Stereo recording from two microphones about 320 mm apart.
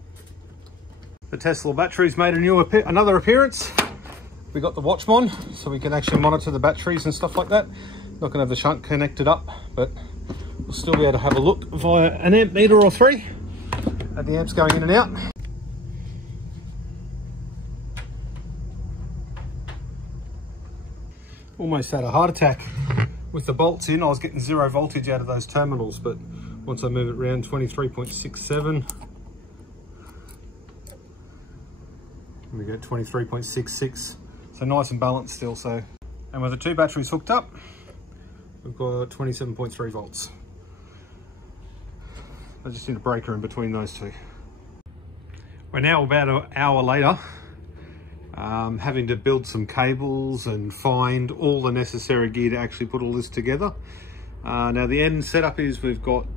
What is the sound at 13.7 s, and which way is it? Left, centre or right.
Speech, centre.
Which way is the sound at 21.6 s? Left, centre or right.
Centre.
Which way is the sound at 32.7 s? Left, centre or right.
Centre.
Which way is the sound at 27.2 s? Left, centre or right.
Centre.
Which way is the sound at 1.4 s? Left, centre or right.
Centre.